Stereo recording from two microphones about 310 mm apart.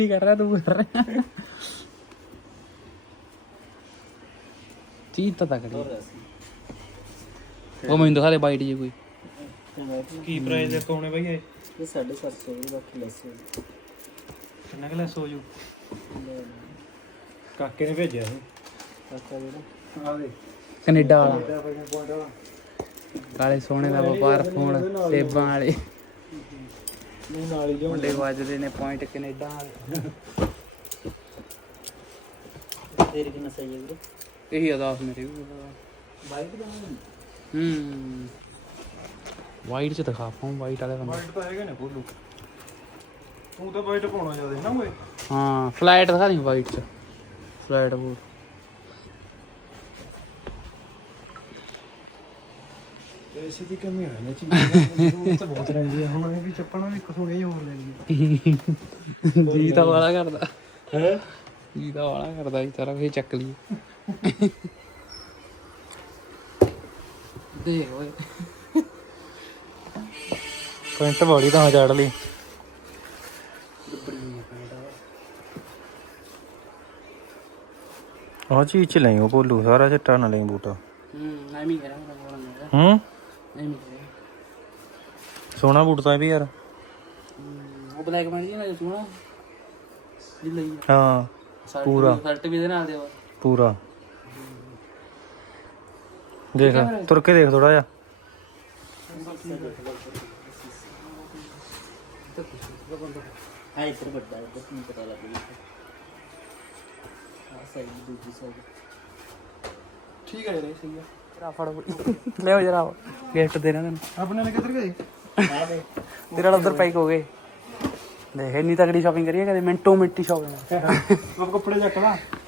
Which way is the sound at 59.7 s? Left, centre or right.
Left.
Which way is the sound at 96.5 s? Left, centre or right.
Right.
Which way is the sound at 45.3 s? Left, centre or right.
Centre.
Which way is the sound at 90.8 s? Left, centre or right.
Right.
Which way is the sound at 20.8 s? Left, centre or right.
Left.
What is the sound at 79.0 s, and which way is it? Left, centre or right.
Speech, right.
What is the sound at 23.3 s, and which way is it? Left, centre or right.
Speech, left.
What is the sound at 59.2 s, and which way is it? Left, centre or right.
Speech, centre.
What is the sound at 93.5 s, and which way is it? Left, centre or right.
A man's voice, right.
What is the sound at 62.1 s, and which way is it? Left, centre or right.
Speech, centre.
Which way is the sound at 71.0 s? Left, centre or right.
Centre.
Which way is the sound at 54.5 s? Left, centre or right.
Centre.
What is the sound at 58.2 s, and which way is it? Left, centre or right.
Speech, centre.